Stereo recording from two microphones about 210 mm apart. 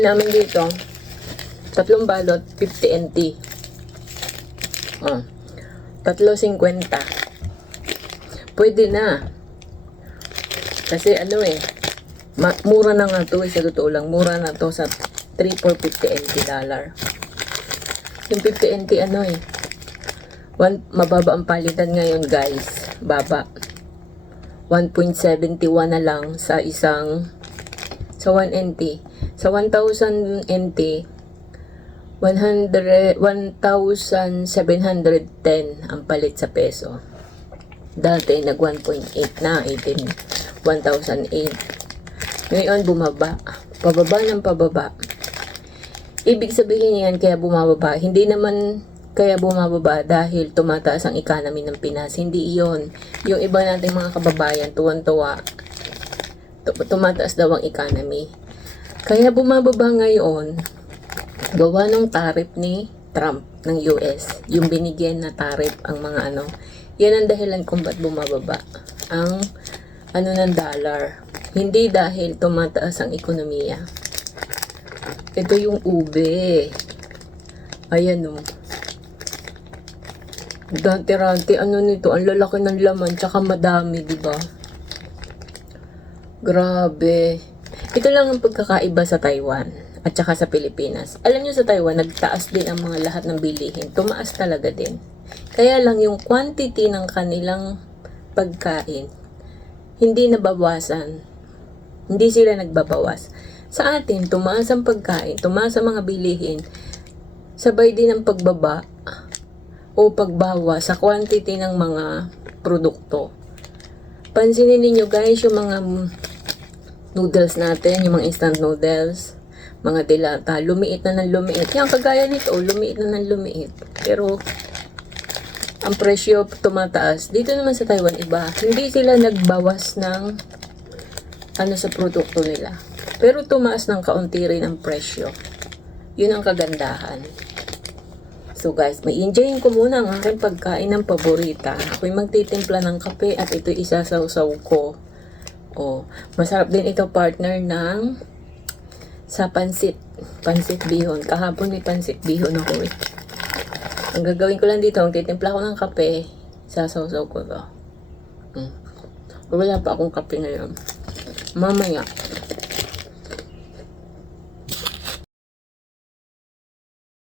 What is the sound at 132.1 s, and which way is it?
Speech, 10° left (ahead or behind).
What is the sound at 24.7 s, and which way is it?
Speech, centre (ahead or behind).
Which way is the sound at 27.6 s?
15° left (ahead or behind).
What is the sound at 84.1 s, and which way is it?
Speech, 20° left (ahead or behind).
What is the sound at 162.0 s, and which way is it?
Crumpling, 25° left (ahead or behind).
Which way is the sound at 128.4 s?
10° left (ahead or behind).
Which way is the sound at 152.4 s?
10° left (ahead or behind).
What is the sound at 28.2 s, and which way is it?
Speech, centre (ahead or behind).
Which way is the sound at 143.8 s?
Centre (ahead or behind).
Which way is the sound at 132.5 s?
Centre (ahead or behind).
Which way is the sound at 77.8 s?
Centre (ahead or behind).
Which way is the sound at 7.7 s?
30° left (ahead or behind).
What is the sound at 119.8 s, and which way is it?
Speech, centre (ahead or behind).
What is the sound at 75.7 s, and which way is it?
Speech, 10° left (ahead or behind).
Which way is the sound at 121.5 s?
15° left (ahead or behind).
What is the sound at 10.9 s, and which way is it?
Speech, centre (ahead or behind).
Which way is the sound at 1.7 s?
Centre (ahead or behind).